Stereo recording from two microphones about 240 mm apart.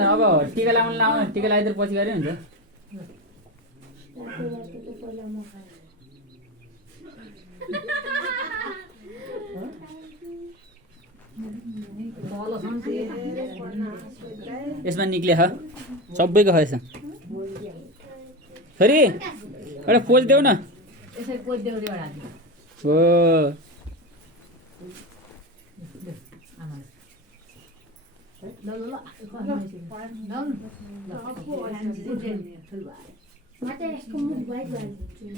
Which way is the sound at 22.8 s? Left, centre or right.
Right.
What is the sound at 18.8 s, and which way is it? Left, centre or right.
Speech, right.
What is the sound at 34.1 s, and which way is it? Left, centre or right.
Speech, right.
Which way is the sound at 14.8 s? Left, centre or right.
Right.